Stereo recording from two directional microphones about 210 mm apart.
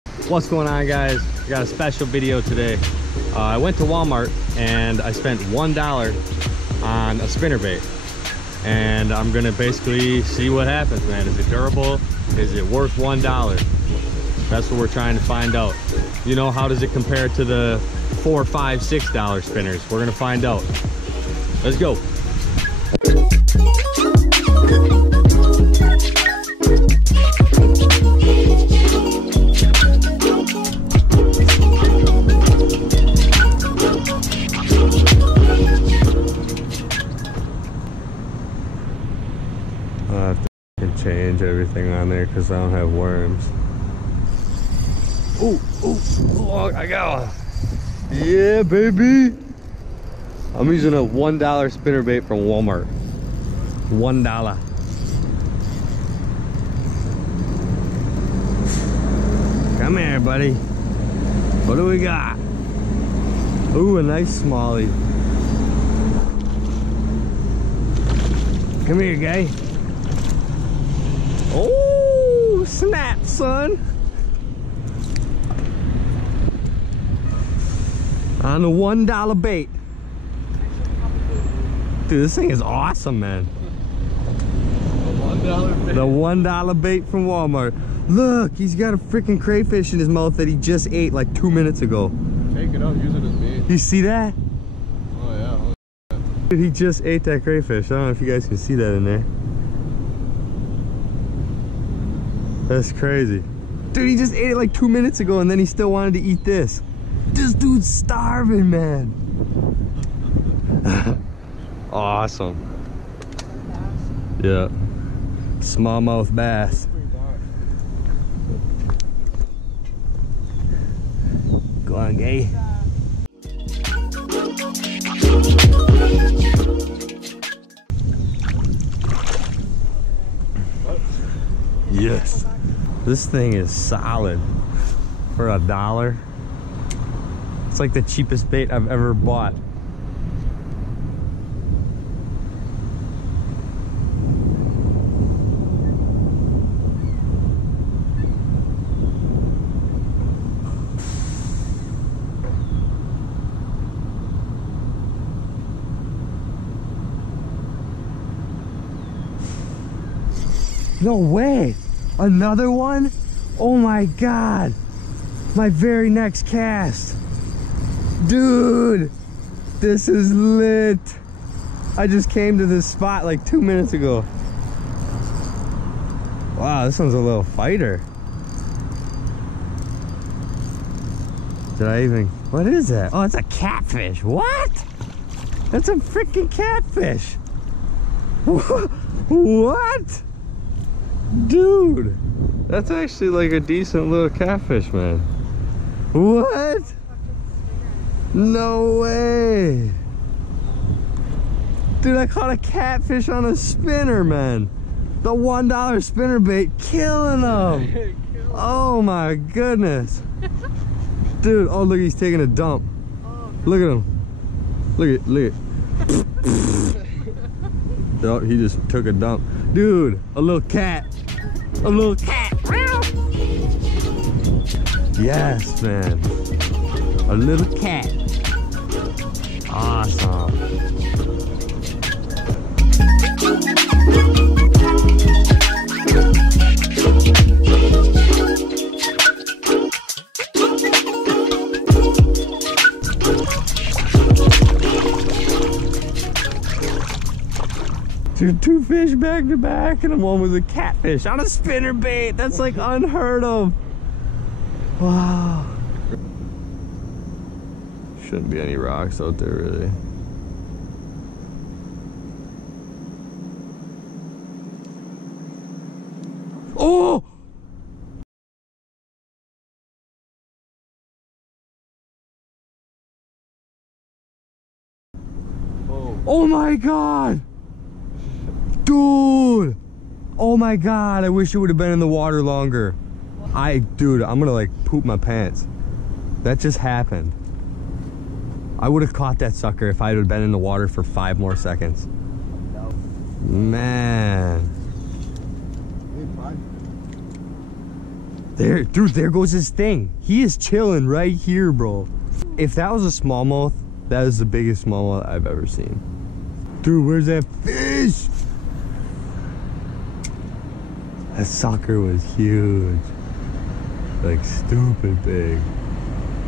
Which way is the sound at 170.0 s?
10° right (ahead or behind).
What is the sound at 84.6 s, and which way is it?
Boat, centre (ahead or behind).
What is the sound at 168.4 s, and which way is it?
Speech, 10° right (ahead or behind).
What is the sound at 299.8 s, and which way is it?
Speech, 10° left (ahead or behind).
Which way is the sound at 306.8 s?
5° right (ahead or behind).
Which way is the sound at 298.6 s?
10° right (ahead or behind).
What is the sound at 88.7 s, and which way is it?
Speech, 10° right (ahead or behind).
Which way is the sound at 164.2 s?
45° left (ahead or behind).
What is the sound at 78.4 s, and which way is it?
Speech, 10° left (ahead or behind).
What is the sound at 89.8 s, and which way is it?
Speech, 10° left (ahead or behind).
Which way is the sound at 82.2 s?
10° left (ahead or behind).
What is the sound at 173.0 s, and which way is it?
Speech, 45° left (ahead or behind).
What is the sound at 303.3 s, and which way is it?
Speech, 10° left (ahead or behind).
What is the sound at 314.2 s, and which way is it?
Speech, 10° right (ahead or behind).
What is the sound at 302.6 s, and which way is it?
Speech, 10° right (ahead or behind).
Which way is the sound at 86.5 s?
10° left (ahead or behind).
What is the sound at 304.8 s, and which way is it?
Speech, 10° left (ahead or behind).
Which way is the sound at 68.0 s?
Centre (ahead or behind).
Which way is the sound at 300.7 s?
10° right (ahead or behind).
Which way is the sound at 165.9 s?
50° left (ahead or behind).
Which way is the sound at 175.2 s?
5° left (ahead or behind).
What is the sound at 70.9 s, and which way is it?
Vehicle, centre (ahead or behind).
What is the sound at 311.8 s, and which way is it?
Speech, 10° right (ahead or behind).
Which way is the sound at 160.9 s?
5° right (ahead or behind).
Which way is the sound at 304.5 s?
10° right (ahead or behind).